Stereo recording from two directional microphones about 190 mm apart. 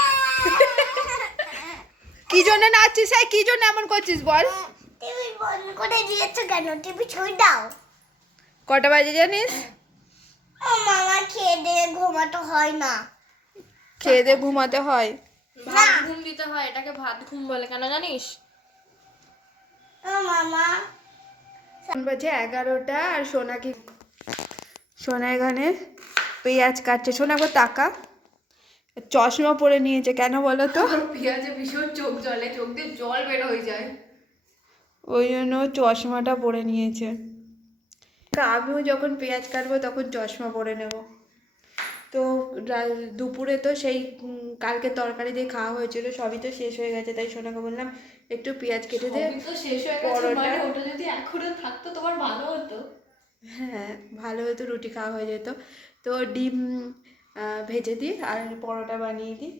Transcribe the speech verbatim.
কি জন্য নাচছিস? এই কি জন্য এমন করছিস বল? টিভি বন্ধ করে দিয়েছো কেন? টিভি ছুঁই দাও। কটা বাজে জানিস? ও মামা খেয়ে দিয়ে ঘুমাতে হয় না। খেয়ে দিয়ে ঘুমাতে হয়? ভাত ঘুম দিতে হয়, এটাকে ভাত ঘুম বলে। কেন জানিস? ও মামা বাজে এগারোটা আর সোনা কি সোনা এখানে পেঁয়াজ কাটছে। সোনা একবার তাকা, চশমা পরে নিয়েছে কেন বলো তো? পেঁয়াজে ভীষণ চোখ জ্বলে, চোখ দিয়ে জল বের হয়ে যায়, ওই জন্য চশমাটা পরে নিয়েছে। আমিও যখন পেঁয়াজ কাটবো তখন চশমা পরে নেব। তো দুপুরে তো সেই কালকে তরকারি দিয়ে খাওয়া হয়েছিল, সবই তো শেষ হয়ে গেছে, তাই সোনাকে বললাম একটু পেঁয়াজ কেটে দে। পরোটা ওটা যদি এখনো থাকতো তোমার ভালো হতো। হ্যাঁ ভালো হতো, রুটি খাওয়া হয়ে যেত। তো ডিম ভেজে দিই আর পরোটা বানিয়ে দিই।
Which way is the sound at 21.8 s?
Centre (ahead or behind).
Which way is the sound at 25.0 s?
Centre (ahead or behind).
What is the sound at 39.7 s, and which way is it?
Speech, centre (ahead or behind).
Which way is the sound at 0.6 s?
40° left (ahead or behind).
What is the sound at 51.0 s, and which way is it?
A woman's voice, 40° left (ahead or behind).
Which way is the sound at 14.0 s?
5° left (ahead or behind).